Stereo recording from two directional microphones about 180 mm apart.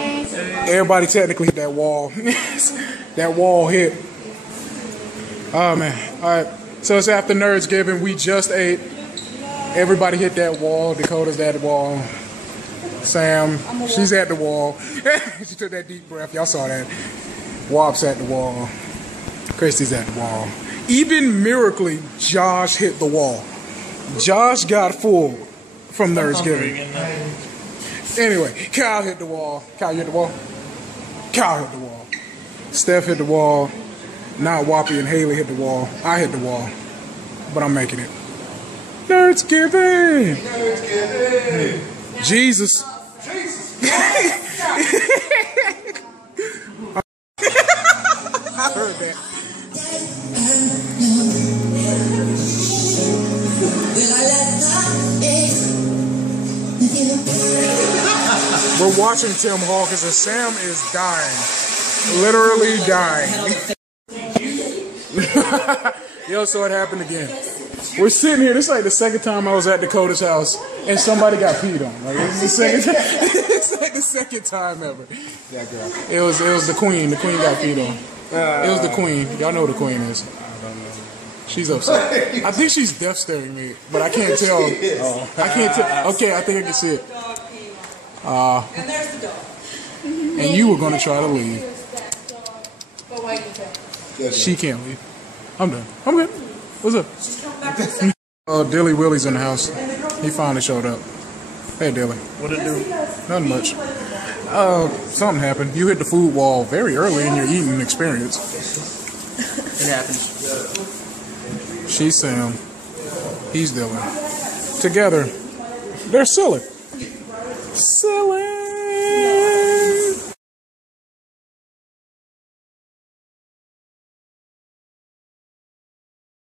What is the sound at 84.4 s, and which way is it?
A man's voice, 30° right (ahead or behind).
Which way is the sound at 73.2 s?
25° right (ahead or behind).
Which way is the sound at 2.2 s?
5° left (ahead or behind).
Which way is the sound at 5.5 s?
5° right (ahead or behind).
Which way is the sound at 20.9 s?
Centre (ahead or behind).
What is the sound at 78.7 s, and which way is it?
A man's voice, 30° right (ahead or behind).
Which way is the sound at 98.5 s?
Centre (ahead or behind).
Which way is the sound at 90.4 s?
30° right (ahead or behind).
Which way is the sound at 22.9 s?
25° left (ahead or behind).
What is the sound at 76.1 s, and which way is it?
Speech, 25° right (ahead or behind).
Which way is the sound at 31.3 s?
Centre (ahead or behind).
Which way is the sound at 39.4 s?
25° left (ahead or behind).